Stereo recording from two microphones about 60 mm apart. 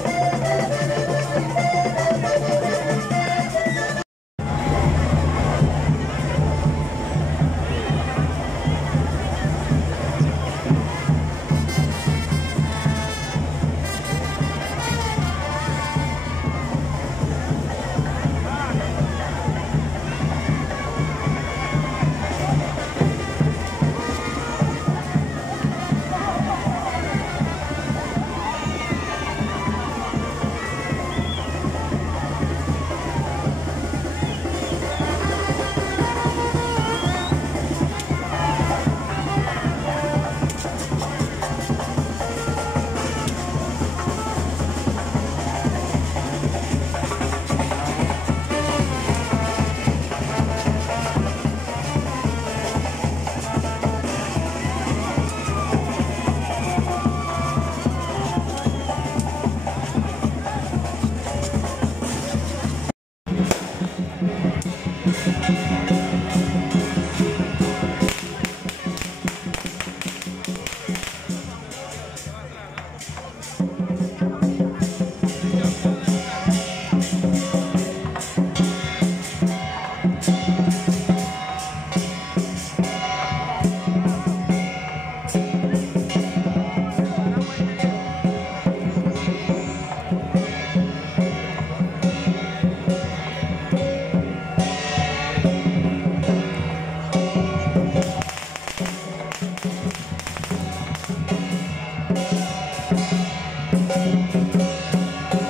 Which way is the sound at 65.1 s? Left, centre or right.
Right.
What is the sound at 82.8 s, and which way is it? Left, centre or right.
Music, right.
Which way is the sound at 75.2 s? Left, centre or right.
Centre.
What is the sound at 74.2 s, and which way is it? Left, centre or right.
Music, centre.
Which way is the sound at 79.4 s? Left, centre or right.
Centre.